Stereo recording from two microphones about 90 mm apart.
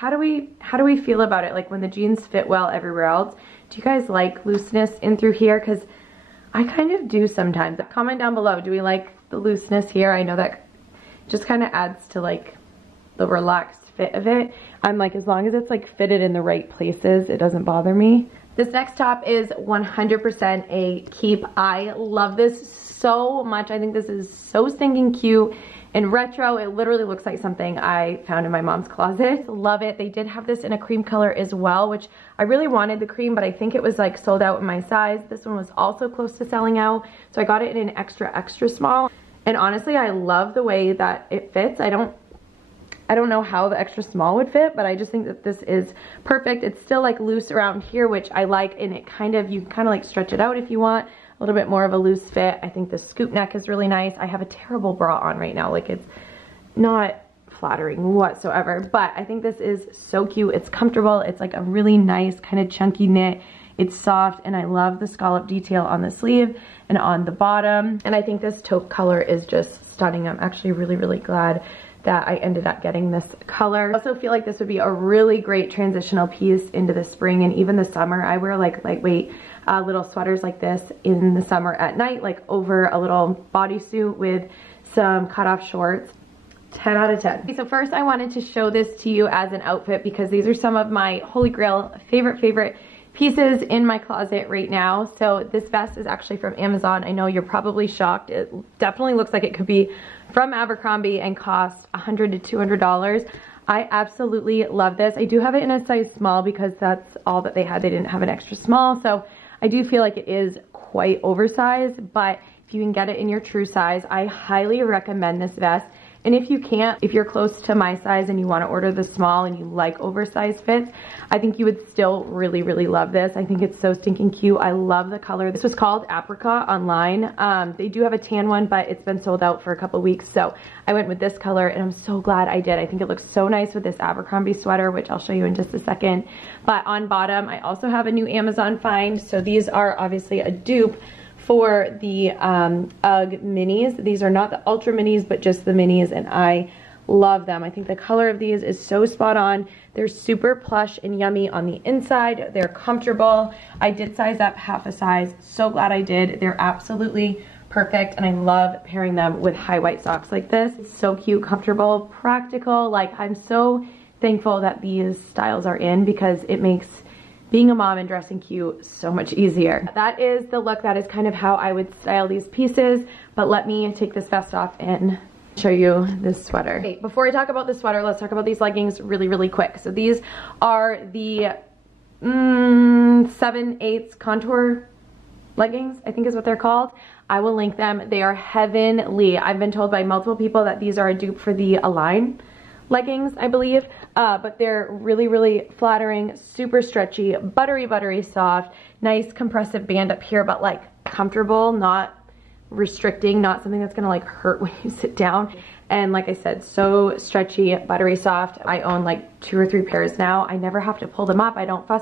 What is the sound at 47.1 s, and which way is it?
Speech, 20° right (ahead or behind).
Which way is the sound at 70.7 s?
25° right (ahead or behind).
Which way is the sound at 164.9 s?
25° right (ahead or behind).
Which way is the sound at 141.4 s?
20° right (ahead or behind).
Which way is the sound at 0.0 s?
20° right (ahead or behind).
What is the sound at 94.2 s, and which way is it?
A woman's voice, 25° right (ahead or behind).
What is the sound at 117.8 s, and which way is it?
A woman's voice, 20° right (ahead or behind).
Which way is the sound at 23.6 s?
20° right (ahead or behind).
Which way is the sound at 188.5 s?
20° right (ahead or behind).